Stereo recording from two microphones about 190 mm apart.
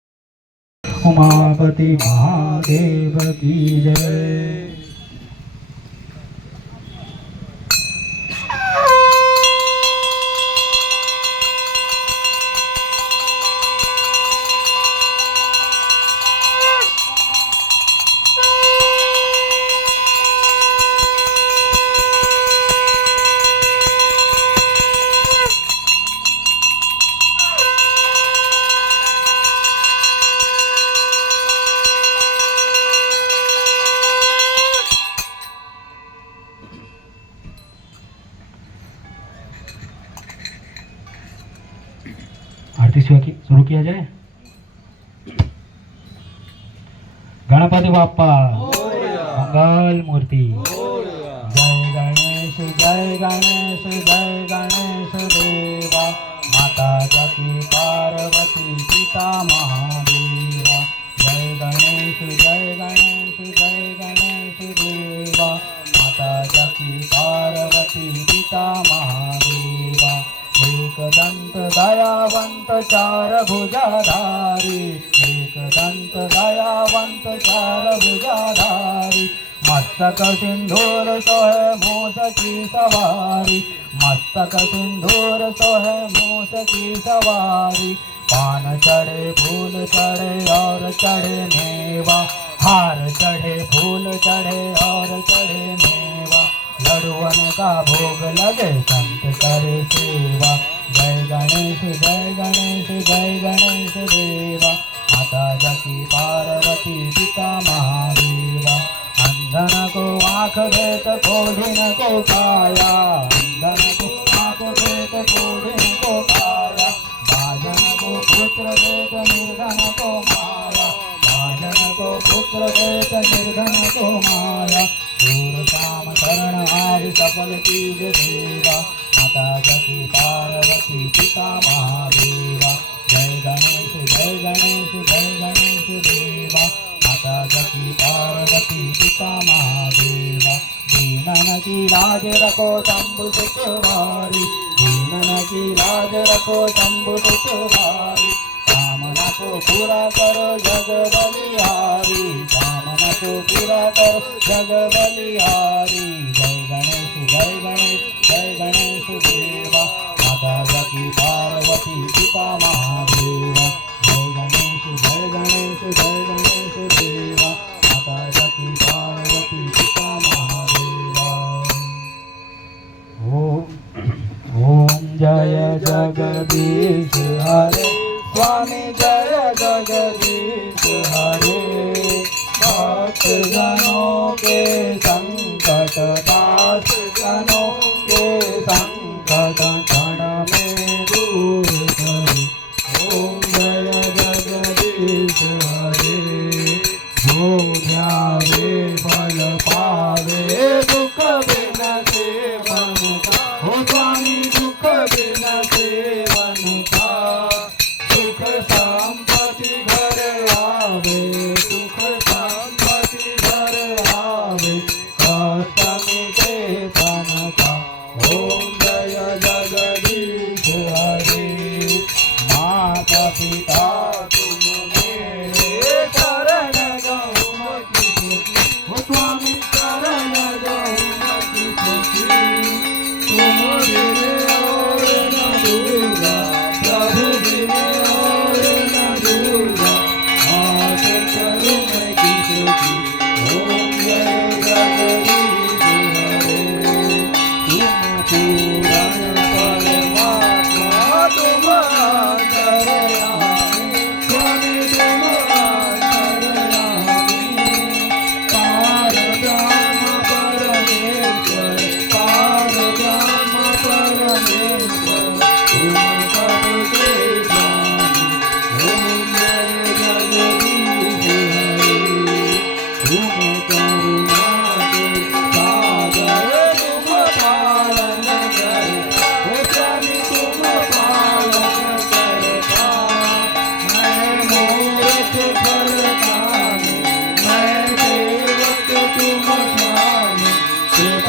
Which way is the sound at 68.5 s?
10° right (ahead or behind).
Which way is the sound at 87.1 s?
15° right (ahead or behind).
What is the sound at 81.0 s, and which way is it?
Music, 15° right (ahead or behind).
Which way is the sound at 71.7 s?
15° right (ahead or behind).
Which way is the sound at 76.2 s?
15° right (ahead or behind).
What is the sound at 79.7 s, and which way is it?
Jingle bell, 10° right (ahead or behind).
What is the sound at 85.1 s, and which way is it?
Music, 10° right (ahead or behind).